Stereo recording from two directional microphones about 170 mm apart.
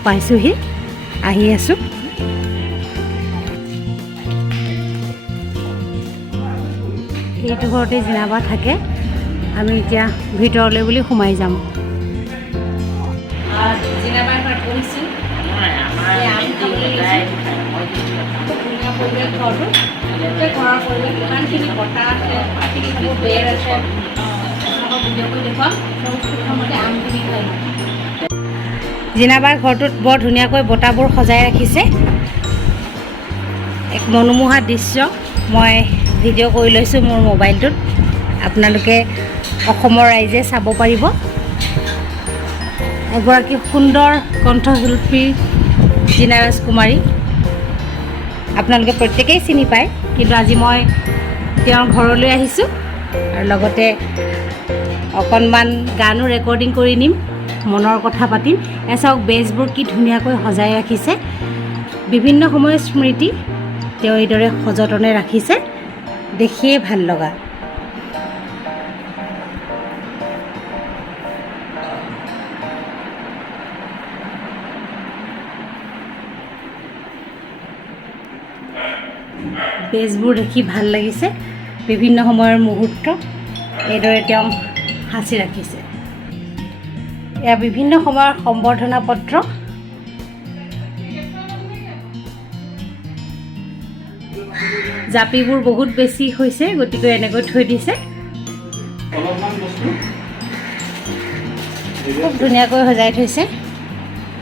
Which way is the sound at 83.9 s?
5° right (ahead or behind).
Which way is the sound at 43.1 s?
15° right (ahead or behind).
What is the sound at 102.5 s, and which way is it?
A woman's voice, 5° left (ahead or behind).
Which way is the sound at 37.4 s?
Centre (ahead or behind).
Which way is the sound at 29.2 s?
5° left (ahead or behind).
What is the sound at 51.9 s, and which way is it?
A woman's voice, 5° left (ahead or behind).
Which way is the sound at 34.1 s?
Centre (ahead or behind).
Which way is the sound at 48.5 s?
5° left (ahead or behind).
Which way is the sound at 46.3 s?
10° left (ahead or behind).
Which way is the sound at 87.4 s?
5° left (ahead or behind).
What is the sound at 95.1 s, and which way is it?
A woman's voice, 5° left (ahead or behind).